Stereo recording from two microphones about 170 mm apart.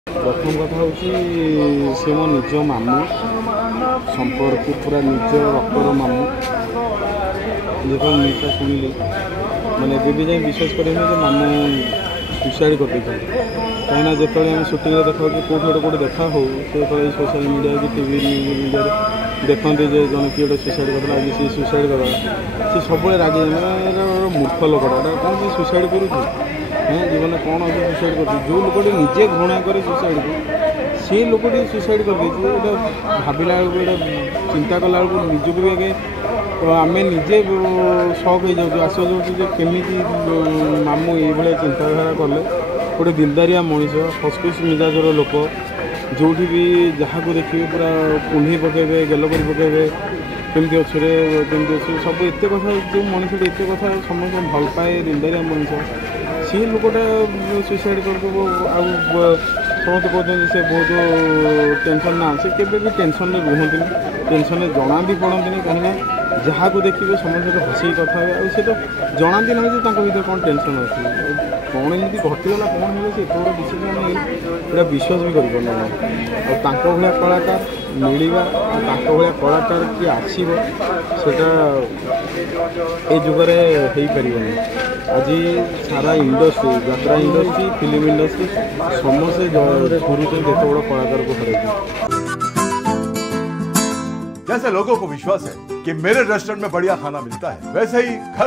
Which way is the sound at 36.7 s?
35° right (ahead or behind).